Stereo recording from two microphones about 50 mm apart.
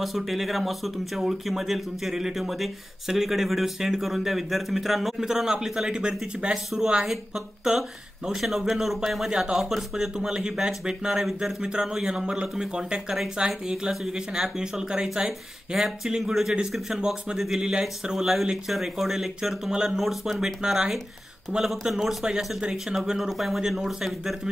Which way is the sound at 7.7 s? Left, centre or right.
Centre.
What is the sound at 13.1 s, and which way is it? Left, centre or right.
Speech, centre.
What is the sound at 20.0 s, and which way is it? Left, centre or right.
Speech, centre.